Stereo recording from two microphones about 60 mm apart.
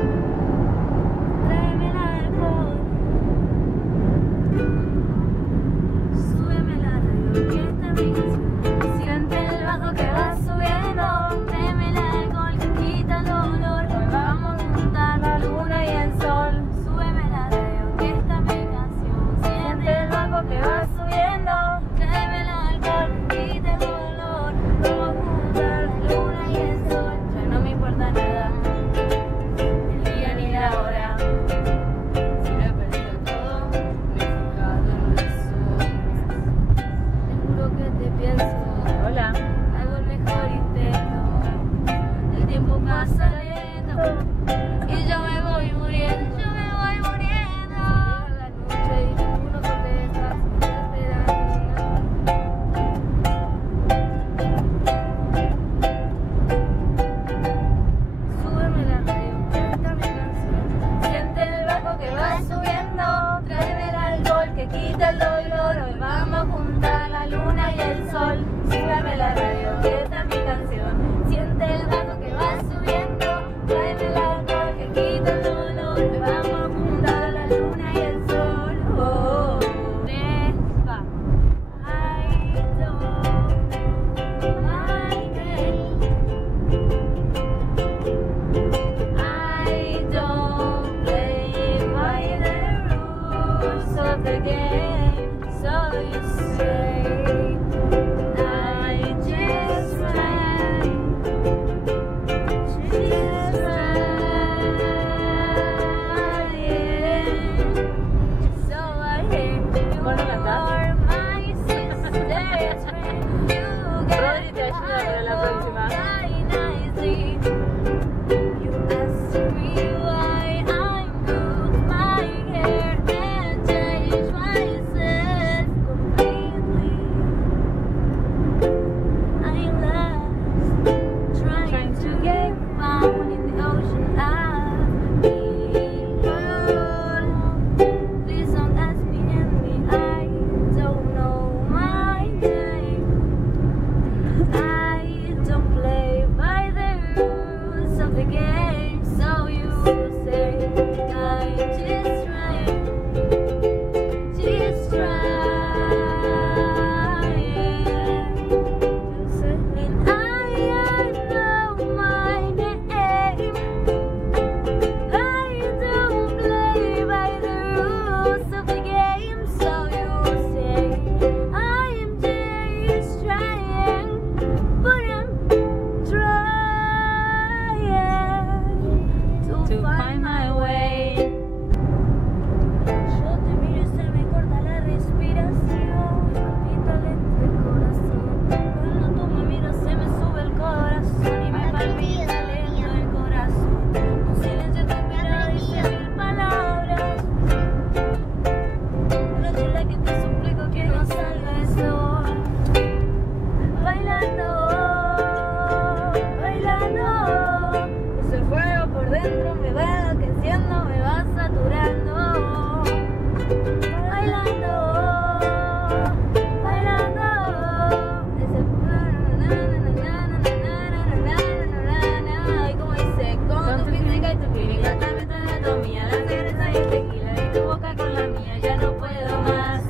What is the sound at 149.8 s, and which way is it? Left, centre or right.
Music, centre.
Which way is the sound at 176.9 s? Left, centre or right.
Centre.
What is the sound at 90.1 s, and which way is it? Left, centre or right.
Music, right.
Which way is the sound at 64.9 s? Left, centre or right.
Centre.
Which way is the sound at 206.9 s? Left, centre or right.
Centre.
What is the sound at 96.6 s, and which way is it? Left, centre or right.
Music, centre.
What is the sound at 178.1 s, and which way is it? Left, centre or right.
Humming, centre.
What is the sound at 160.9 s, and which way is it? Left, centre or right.
Music, centre.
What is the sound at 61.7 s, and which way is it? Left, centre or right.
Female singing, centre.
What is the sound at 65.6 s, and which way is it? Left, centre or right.
Vehicle, centre.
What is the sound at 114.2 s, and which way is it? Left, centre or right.
Music, right.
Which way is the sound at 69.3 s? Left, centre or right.
Centre.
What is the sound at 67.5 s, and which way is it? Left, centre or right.
Music, centre.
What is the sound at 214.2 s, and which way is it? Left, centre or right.
Music, centre.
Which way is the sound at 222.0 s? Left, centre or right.
Centre.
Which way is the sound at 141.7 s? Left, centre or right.
Centre.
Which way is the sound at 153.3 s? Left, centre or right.
Centre.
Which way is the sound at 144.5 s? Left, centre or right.
Centre.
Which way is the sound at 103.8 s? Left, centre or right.
Centre.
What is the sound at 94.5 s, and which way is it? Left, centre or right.
Music, centre.